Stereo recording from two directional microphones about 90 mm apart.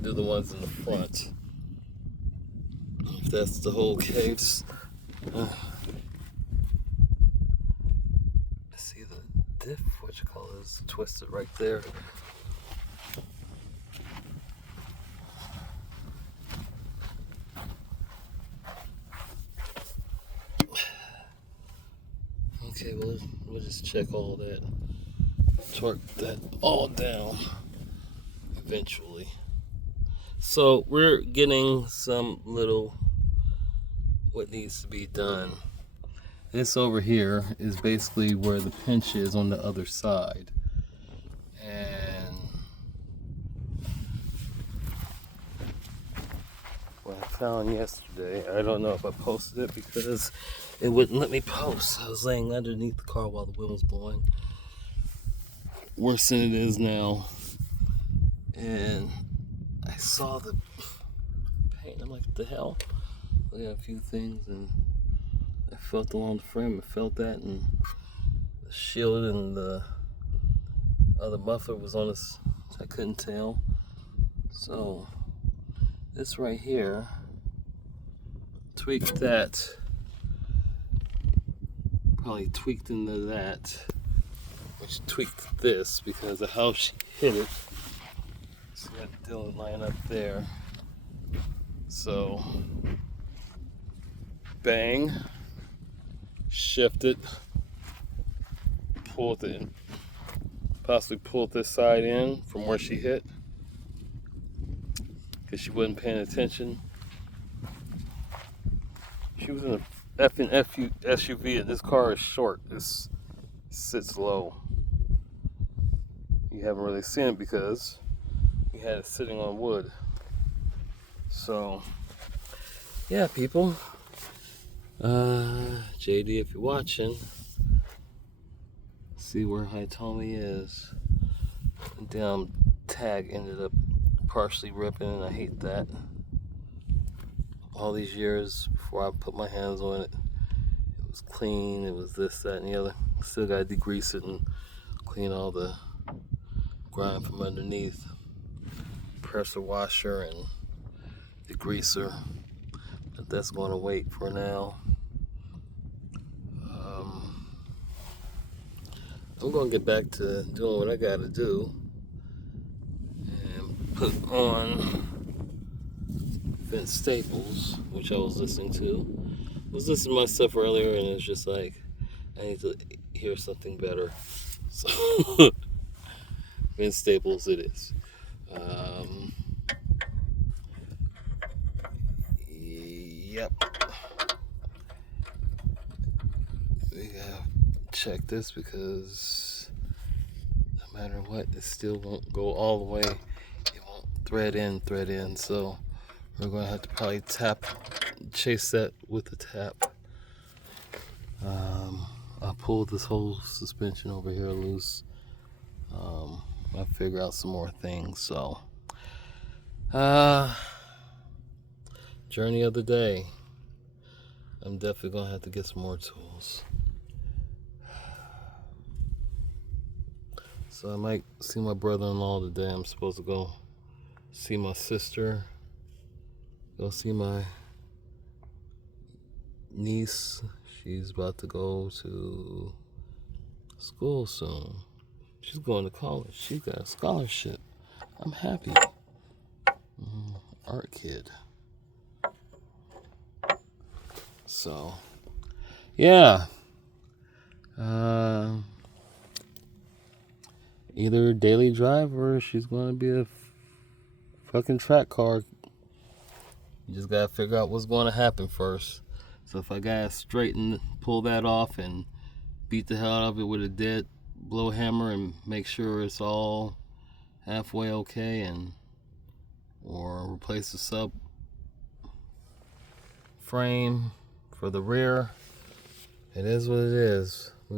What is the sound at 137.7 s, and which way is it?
Speech, 40° right (ahead or behind).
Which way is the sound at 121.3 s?
35° right (ahead or behind).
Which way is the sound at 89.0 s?
Centre (ahead or behind).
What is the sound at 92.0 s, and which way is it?
Speech, 5° right (ahead or behind).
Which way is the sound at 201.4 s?
25° right (ahead or behind).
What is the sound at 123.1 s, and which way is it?
Speech, 30° right (ahead or behind).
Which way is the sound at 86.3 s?
90° right.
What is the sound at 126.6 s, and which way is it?
Speech, 90° right.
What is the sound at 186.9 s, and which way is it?
Speech, centre (ahead or behind).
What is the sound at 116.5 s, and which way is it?
Speech, 35° right (ahead or behind).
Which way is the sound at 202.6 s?
5° right (ahead or behind).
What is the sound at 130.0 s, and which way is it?
Speech, 20° right (ahead or behind).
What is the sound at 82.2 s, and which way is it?
Speech, 10° left (ahead or behind).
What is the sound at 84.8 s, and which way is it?
Speech, 60° right (ahead or behind).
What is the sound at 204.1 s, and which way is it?
Speech, 80° right.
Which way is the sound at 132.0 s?
10° right (ahead or behind).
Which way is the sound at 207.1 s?
50° right (ahead or behind).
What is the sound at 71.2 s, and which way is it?
Speech, 35° right (ahead or behind).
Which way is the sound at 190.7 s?
5° left (ahead or behind).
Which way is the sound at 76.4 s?
35° right (ahead or behind).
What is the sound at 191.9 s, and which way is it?
Speech, centre (ahead or behind).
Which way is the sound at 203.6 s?
45° right (ahead or behind).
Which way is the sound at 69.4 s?
35° right (ahead or behind).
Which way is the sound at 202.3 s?
15° right (ahead or behind).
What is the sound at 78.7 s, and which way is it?
Speech, 15° right (ahead or behind).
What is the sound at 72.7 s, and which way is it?
Speech, 40° right (ahead or behind).